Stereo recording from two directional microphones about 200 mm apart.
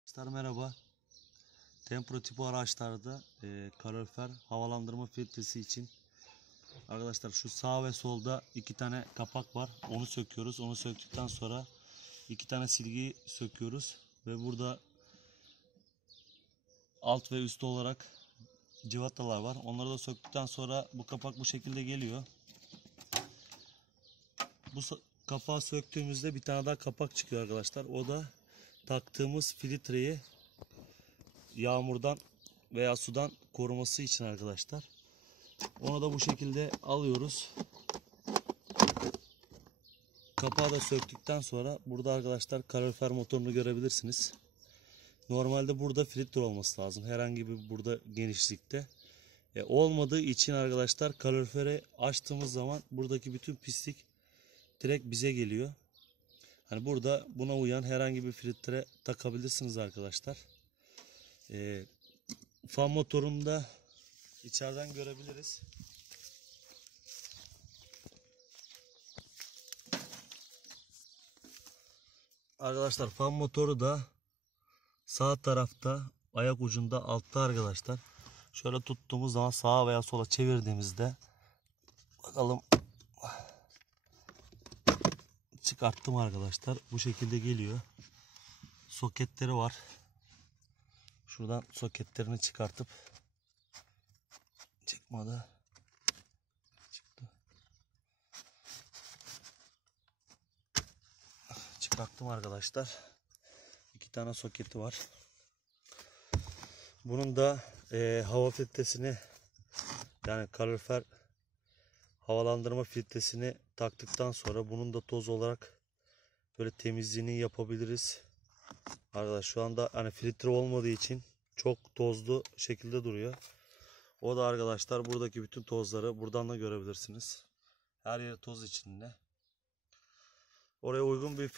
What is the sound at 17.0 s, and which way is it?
Speech, 30° right (ahead or behind).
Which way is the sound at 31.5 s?
45° right (ahead or behind).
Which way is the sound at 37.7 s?
15° right (ahead or behind).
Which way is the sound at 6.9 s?
55° right (ahead or behind).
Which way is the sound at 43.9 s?
55° right (ahead or behind).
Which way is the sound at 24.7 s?
35° right (ahead or behind).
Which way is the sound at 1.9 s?
60° right (ahead or behind).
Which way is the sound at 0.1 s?
60° right (ahead or behind).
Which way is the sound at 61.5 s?
55° right (ahead or behind).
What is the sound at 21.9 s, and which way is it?
Speech, 30° right (ahead or behind).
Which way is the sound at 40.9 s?
55° right (ahead or behind).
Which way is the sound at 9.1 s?
40° right (ahead or behind).